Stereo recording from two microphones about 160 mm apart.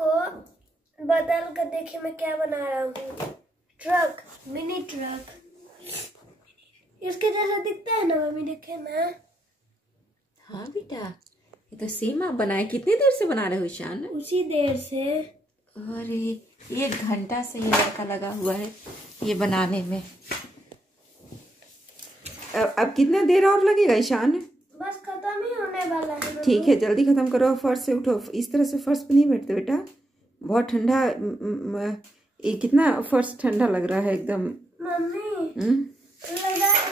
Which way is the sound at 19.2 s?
5° left (ahead or behind).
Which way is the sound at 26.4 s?
Centre (ahead or behind).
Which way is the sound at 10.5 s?
25° left (ahead or behind).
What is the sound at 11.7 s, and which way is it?
A woman's voice, 10° left (ahead or behind).